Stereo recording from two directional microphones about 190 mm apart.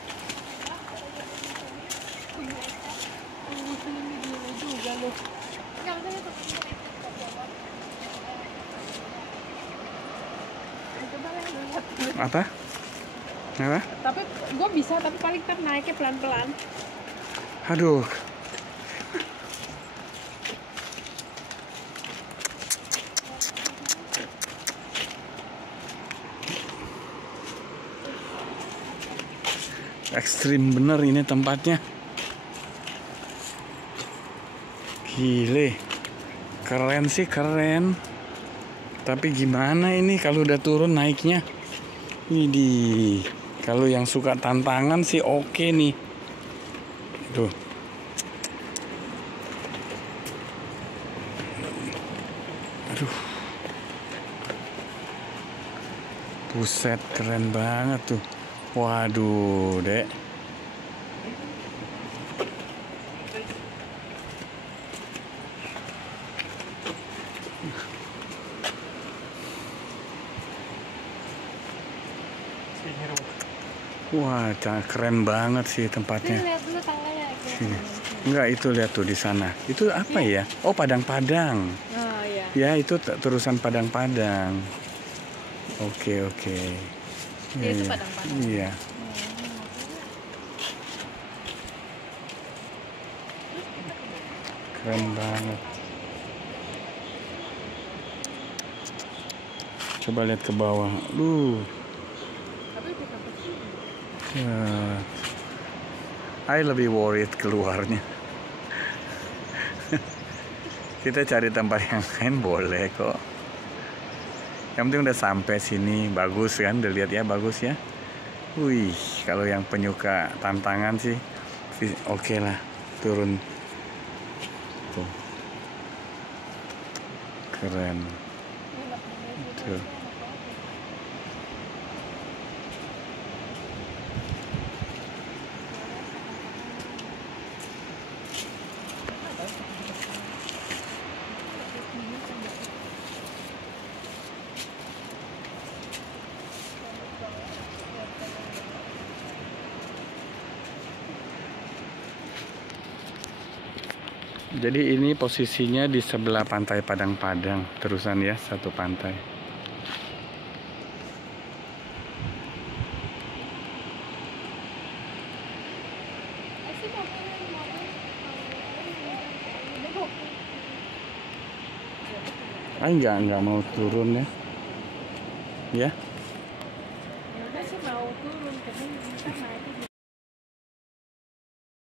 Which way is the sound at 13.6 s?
Centre (ahead or behind).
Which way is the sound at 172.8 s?
25° right (ahead or behind).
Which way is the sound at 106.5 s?
15° right (ahead or behind).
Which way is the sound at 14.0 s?
10° left (ahead or behind).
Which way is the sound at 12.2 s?
10° right (ahead or behind).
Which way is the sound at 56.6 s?
30° right (ahead or behind).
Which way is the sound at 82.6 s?
15° right (ahead or behind).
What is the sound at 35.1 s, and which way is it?
Speech, 5° right (ahead or behind).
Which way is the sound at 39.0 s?
15° right (ahead or behind).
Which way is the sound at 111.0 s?
15° right (ahead or behind).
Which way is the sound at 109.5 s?
15° right (ahead or behind).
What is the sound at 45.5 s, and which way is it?
Speech, 5° right (ahead or behind).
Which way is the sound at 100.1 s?
25° right (ahead or behind).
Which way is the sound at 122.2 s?
15° right (ahead or behind).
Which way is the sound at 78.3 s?
15° right (ahead or behind).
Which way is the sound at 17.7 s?
Centre (ahead or behind).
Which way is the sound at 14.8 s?
45° left (ahead or behind).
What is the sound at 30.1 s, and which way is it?
Speech, 20° right (ahead or behind).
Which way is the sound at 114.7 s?
10° right (ahead or behind).